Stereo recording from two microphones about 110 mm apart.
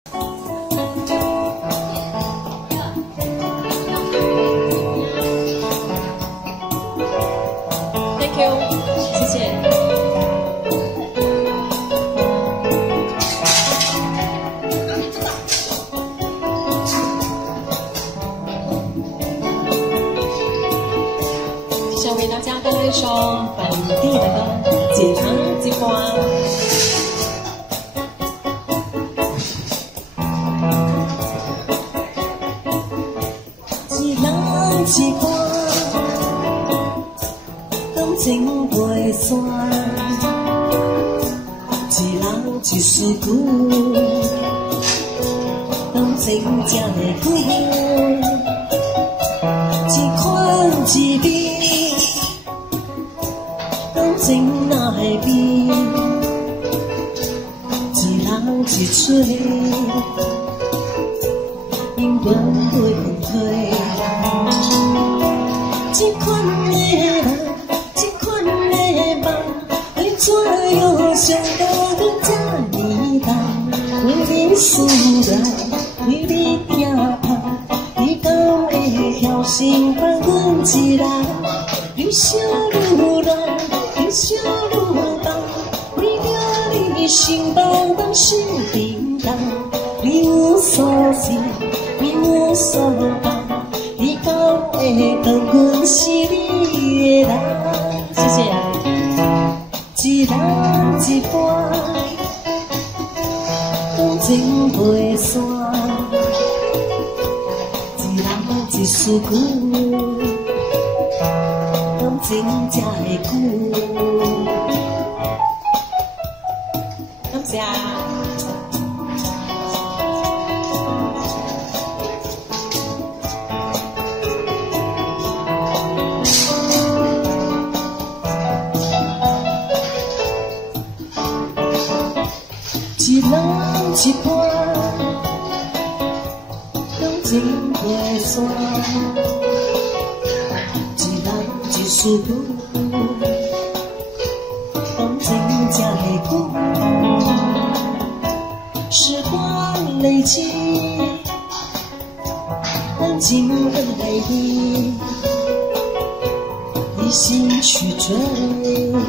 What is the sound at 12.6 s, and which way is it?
Music, 30° right (ahead or behind).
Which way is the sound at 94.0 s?
15° right (ahead or behind).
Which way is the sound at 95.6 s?
5° left (ahead or behind).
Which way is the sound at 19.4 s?
25° right (ahead or behind).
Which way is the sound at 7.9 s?
10° right (ahead or behind).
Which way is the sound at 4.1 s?
10° right (ahead or behind).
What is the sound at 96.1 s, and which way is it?
Music, 20° right (ahead or behind).